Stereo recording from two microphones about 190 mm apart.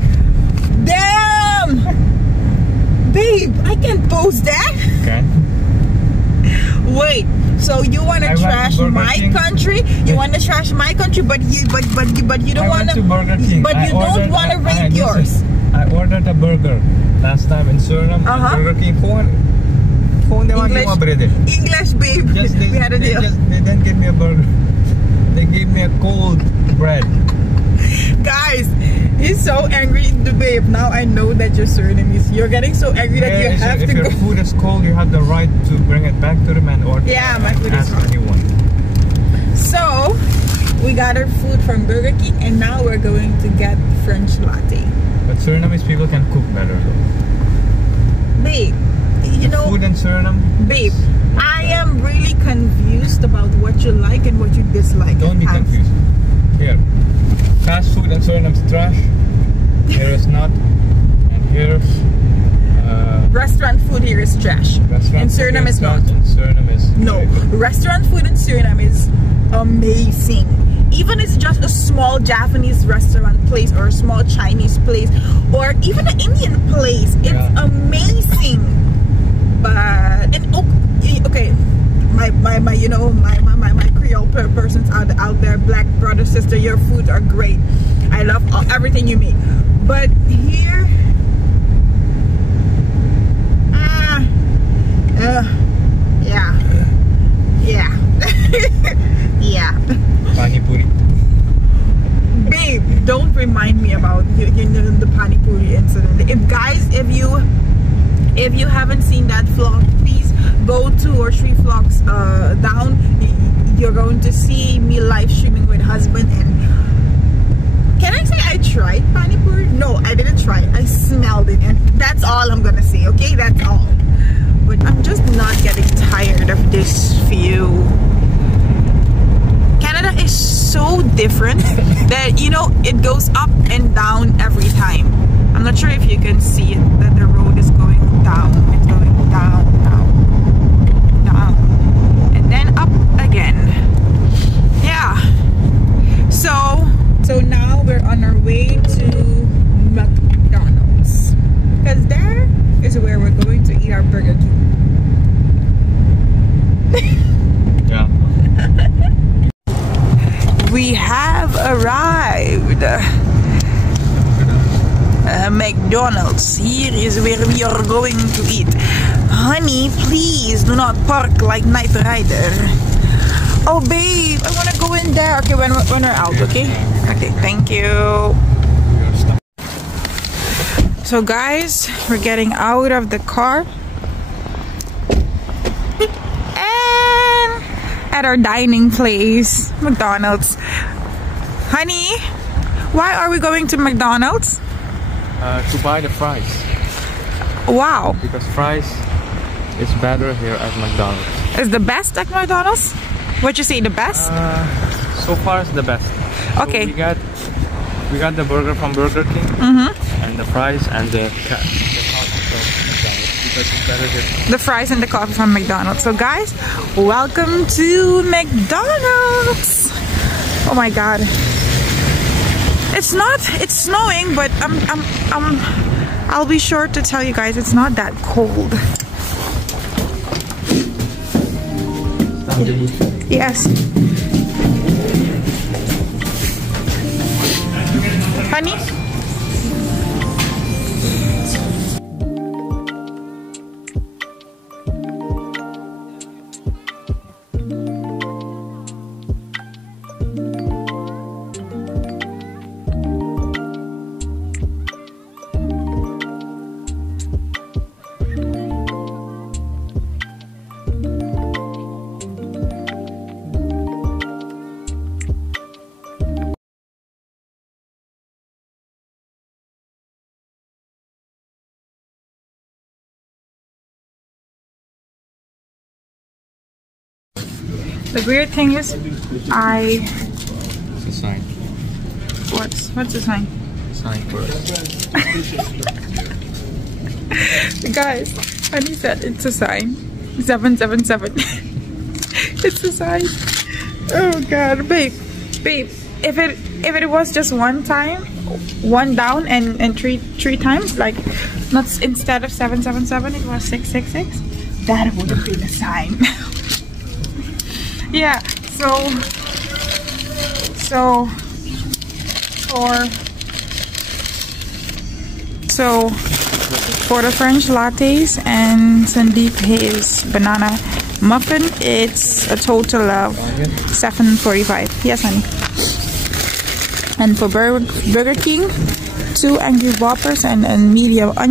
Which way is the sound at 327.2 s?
15° right (ahead or behind).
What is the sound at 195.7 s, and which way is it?
Speech, 20° right (ahead or behind).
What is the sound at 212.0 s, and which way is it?
Boat, 70° right (ahead or behind).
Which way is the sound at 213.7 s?
70° right (ahead or behind).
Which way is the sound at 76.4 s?
10° left (ahead or behind).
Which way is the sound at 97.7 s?
10° left (ahead or behind).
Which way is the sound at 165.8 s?
10° right (ahead or behind).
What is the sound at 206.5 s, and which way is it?
Speech, 10° right (ahead or behind).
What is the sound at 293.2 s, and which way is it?
Speech, 25° right (ahead or behind).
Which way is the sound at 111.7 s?
10° left (ahead or behind).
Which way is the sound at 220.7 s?
15° right (ahead or behind).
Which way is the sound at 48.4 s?
10° left (ahead or behind).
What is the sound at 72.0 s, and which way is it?
Speech, 10° left (ahead or behind).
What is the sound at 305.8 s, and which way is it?
A woman's voice, centre (ahead or behind).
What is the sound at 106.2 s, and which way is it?
Vehicle, 10° left (ahead or behind).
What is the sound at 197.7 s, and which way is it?
Speech, 10° right (ahead or behind).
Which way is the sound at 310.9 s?
10° right (ahead or behind).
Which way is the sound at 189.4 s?
10° right (ahead or behind).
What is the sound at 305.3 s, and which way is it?
Speech, 15° right (ahead or behind).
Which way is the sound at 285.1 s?
10° right (ahead or behind).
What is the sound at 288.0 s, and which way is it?
A woman's voice, 5° right (ahead or behind).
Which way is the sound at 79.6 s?
10° left (ahead or behind).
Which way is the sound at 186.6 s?
15° right (ahead or behind).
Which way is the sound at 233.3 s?
15° right (ahead or behind).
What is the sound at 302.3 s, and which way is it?
A woman's voice, centre (ahead or behind).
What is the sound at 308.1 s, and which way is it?
Speech, 5° right (ahead or behind).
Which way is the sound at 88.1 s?
15° left (ahead or behind).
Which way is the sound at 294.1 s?
Centre (ahead or behind).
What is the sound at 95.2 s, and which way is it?
Vehicle, 10° left (ahead or behind).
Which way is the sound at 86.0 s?
10° left (ahead or behind).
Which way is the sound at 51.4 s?
10° left (ahead or behind).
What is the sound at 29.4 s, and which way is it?
Speech, 10° left (ahead or behind).